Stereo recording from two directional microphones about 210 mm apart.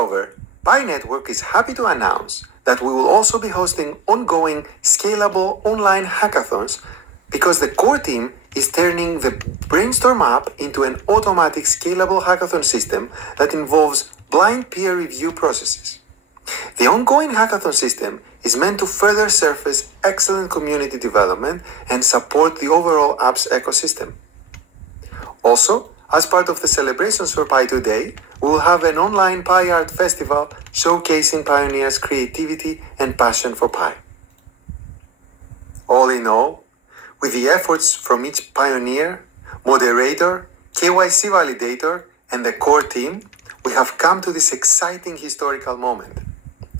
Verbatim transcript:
Pi Network is happy to announce that we will also be hosting ongoing scalable online hackathons because the core team is turning the Brainstorm app into an automatic scalable hackathon system that involves blind peer review processes. The ongoing hackathon system is meant to further surface excellent community development and support the overall apps ecosystem. Also, as part of the celebrations for Pi Today, we will have an online Pi Art Festival showcasing pioneers' creativity and passion for Pi. All in all, with the efforts from each pioneer, moderator, K Y C validator, and the core team, we have come to this exciting historical moment.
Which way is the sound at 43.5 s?
10° left (ahead or behind).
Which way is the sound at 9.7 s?
10° left (ahead or behind).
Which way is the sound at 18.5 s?
10° left (ahead or behind).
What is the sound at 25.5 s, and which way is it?
Speech, 10° left (ahead or behind).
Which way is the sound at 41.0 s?
10° left (ahead or behind).